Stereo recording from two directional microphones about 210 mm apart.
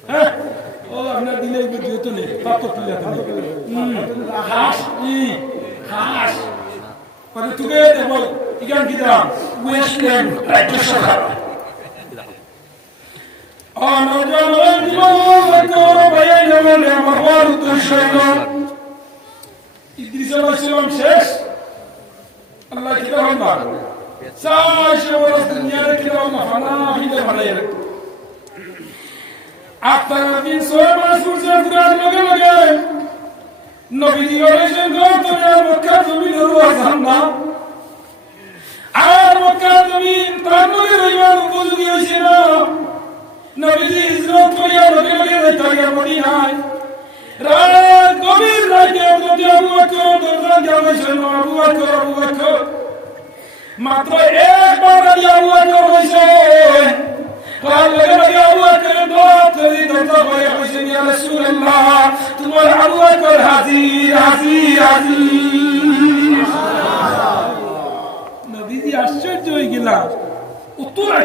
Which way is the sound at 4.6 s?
25° right (ahead or behind).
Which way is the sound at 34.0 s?
20° right (ahead or behind).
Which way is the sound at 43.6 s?
20° right (ahead or behind).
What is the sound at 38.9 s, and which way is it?
Chant, 20° right (ahead or behind).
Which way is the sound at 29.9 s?
20° right (ahead or behind).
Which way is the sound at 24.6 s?
20° right (ahead or behind).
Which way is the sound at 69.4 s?
5° left (ahead or behind).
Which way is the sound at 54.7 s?
20° right (ahead or behind).